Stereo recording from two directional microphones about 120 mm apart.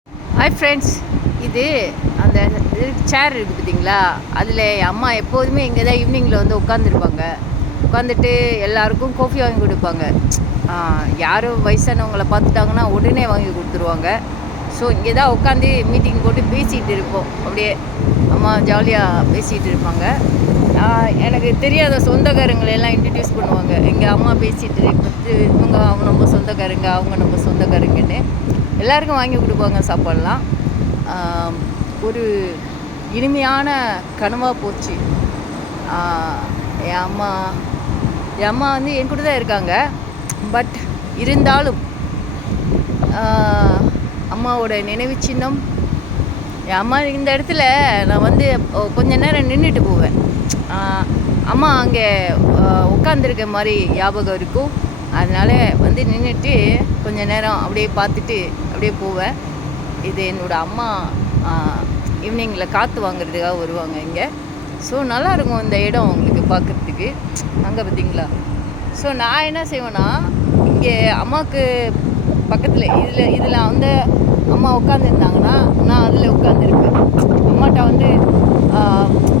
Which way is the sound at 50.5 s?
10° right (ahead or behind).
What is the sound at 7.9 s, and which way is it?
Speech, 5° right (ahead or behind).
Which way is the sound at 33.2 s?
10° right (ahead or behind).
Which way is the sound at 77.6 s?
10° right (ahead or behind).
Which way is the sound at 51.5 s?
5° right (ahead or behind).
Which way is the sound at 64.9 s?
5° right (ahead or behind).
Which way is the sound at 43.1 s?
5° right (ahead or behind).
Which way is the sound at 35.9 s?
5° right (ahead or behind).